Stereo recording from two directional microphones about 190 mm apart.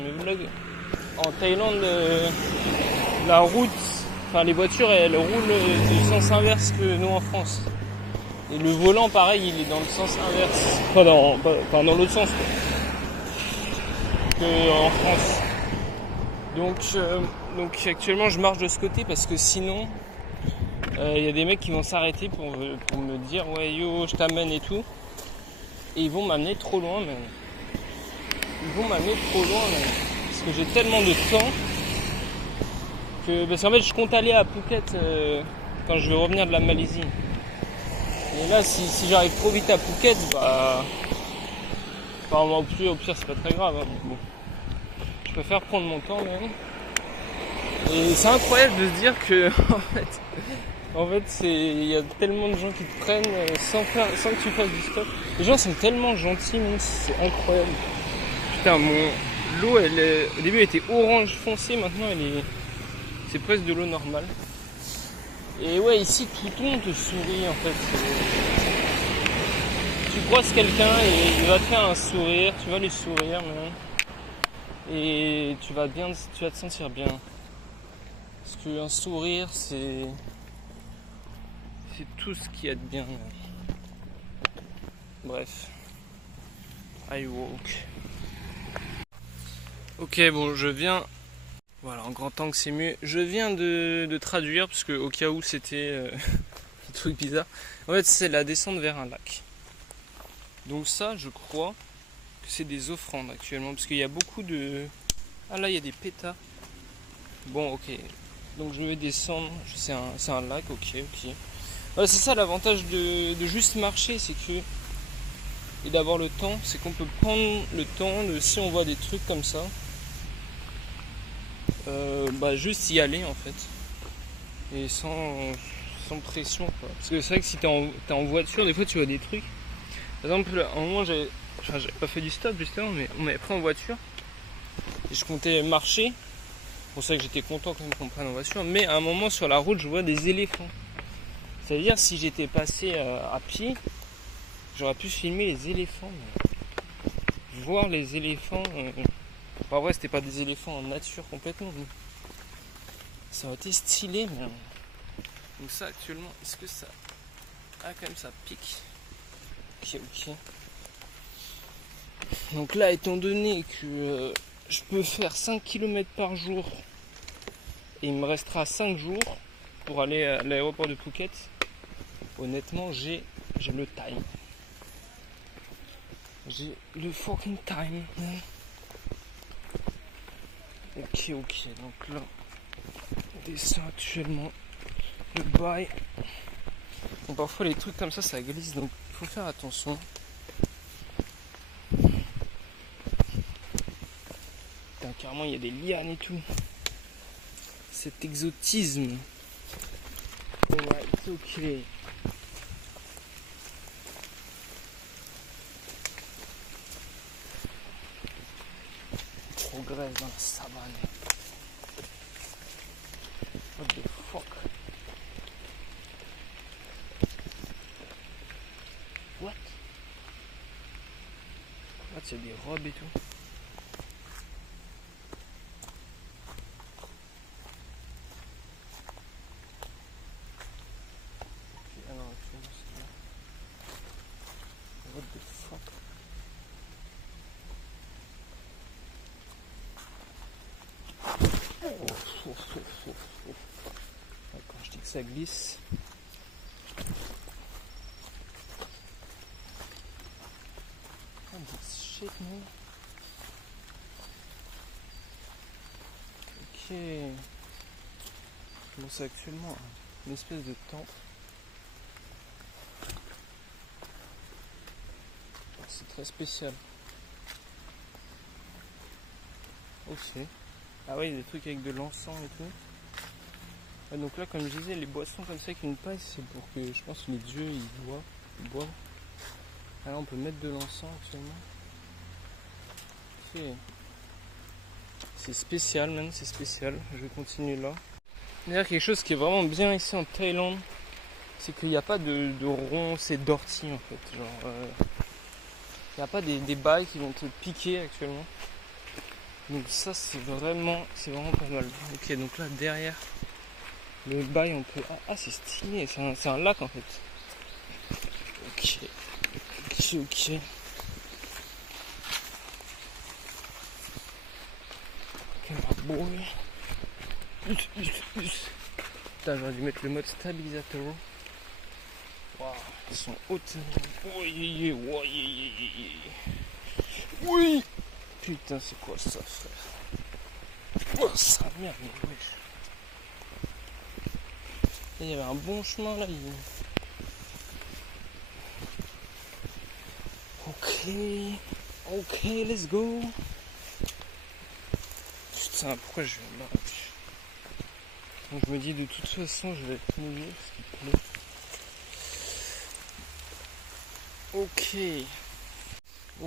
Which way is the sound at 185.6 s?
45° left (ahead or behind).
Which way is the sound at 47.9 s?
25° left (ahead or behind).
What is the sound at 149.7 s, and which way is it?
Speech, 10° left (ahead or behind).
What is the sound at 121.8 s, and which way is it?
Speech, 20° left (ahead or behind).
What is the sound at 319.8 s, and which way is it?
Speech, 5° left (ahead or behind).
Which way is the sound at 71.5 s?
35° left (ahead or behind).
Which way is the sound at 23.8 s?
35° left (ahead or behind).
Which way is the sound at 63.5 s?
20° left (ahead or behind).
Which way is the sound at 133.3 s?
10° left (ahead or behind).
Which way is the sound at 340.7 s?
25° left (ahead or behind).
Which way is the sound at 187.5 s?
25° left (ahead or behind).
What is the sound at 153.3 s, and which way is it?
Speech, 25° left (ahead or behind).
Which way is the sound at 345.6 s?
20° left (ahead or behind).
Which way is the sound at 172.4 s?
40° left (ahead or behind).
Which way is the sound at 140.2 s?
55° left (ahead or behind).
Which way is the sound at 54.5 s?
30° left (ahead or behind).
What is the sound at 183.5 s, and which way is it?
Speech, 45° left (ahead or behind).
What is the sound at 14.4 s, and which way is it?
Speech, 35° left (ahead or behind).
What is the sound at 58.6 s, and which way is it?
Speech, 15° left (ahead or behind).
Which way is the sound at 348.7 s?
45° left (ahead or behind).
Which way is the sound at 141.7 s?
35° left (ahead or behind).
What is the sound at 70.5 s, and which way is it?
Speech, 35° left (ahead or behind).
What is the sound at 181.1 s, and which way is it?
Speech, 45° left (ahead or behind).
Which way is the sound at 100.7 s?
Centre (ahead or behind).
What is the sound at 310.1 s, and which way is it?
Speech, 35° left (ahead or behind).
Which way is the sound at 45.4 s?
30° left (ahead or behind).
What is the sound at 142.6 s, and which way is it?
Speech, 25° left (ahead or behind).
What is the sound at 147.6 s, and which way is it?
Speech, 45° left (ahead or behind).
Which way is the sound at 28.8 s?
25° left (ahead or behind).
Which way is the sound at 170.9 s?
35° left (ahead or behind).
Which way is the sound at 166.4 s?
50° left (ahead or behind).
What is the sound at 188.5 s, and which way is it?
Speech, 20° left (ahead or behind).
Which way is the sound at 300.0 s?
15° left (ahead or behind).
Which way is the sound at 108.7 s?
35° left (ahead or behind).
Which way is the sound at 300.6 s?
25° left (ahead or behind).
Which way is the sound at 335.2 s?
30° left (ahead or behind).